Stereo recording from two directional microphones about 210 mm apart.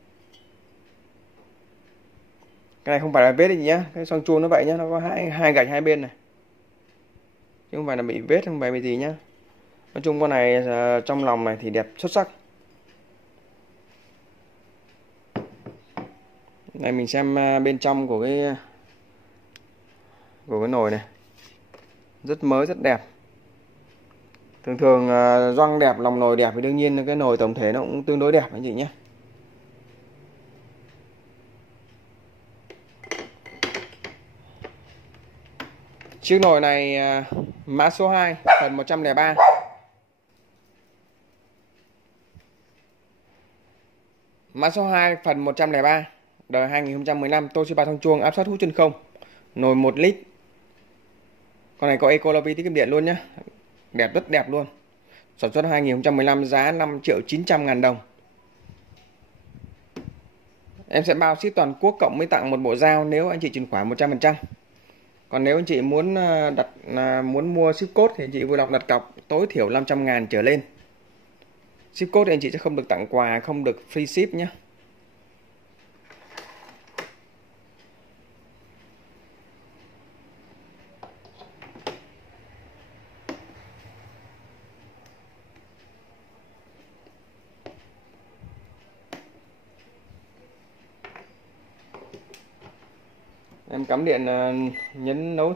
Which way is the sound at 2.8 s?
10° right (ahead or behind).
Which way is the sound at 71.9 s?
45° right (ahead or behind).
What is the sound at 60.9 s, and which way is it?
Speech, 45° right (ahead or behind).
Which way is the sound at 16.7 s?
40° right (ahead or behind).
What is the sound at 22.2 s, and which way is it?
Speech, 5° right (ahead or behind).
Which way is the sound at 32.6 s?
5° left (ahead or behind).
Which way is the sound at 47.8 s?
35° right (ahead or behind).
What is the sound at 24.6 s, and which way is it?
Speech, 5° right (ahead or behind).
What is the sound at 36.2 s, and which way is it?
Speech, 40° right (ahead or behind).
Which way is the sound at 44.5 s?
40° right (ahead or behind).